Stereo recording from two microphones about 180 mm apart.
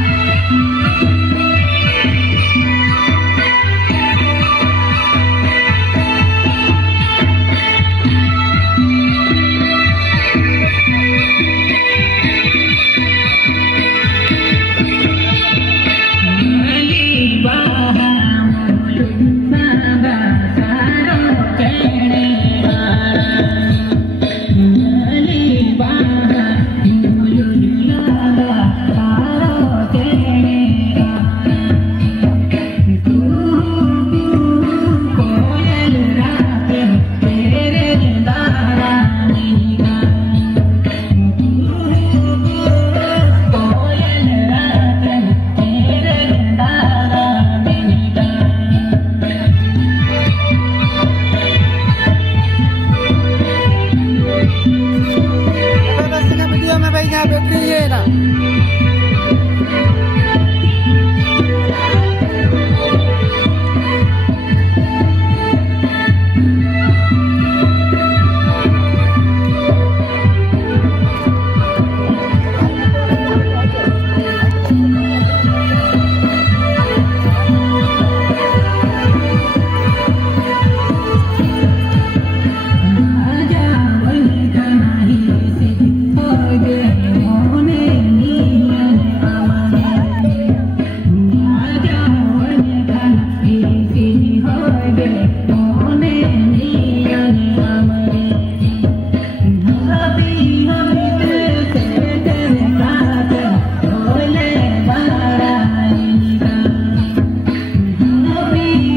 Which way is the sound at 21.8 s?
65° left (ahead or behind).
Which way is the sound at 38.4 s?
5° left (ahead or behind).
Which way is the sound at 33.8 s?
Centre (ahead or behind).